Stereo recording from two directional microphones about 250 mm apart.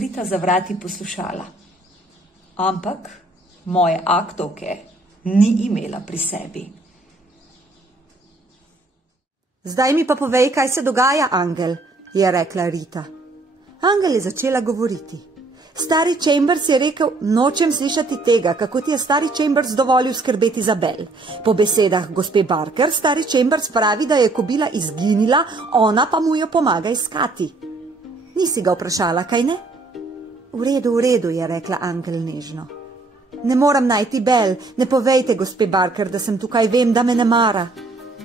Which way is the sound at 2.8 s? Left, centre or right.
Left.